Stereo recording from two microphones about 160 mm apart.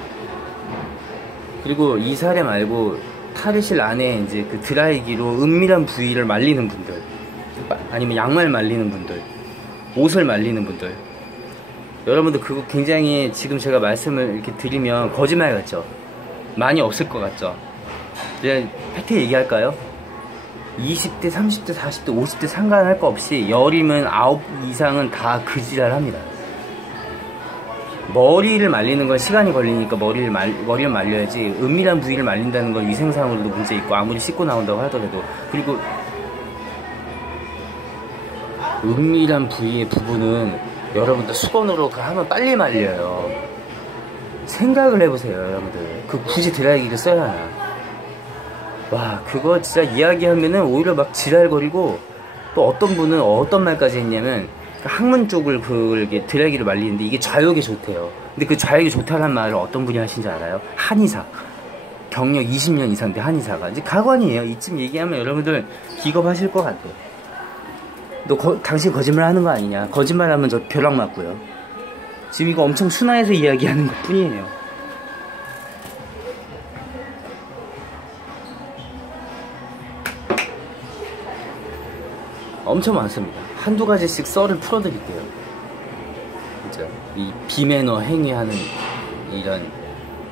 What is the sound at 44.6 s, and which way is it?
Speech, 20° right (ahead or behind).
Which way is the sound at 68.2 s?
20° right (ahead or behind).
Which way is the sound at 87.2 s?
25° right (ahead or behind).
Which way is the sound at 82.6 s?
30° right (ahead or behind).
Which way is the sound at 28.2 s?
15° right (ahead or behind).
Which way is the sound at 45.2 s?
20° right (ahead or behind).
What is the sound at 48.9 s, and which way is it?
Speech, 15° right (ahead or behind).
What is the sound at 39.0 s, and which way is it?
Speech, 25° right (ahead or behind).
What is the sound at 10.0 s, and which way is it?
Speech, 15° right (ahead or behind).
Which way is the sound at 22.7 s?
15° right (ahead or behind).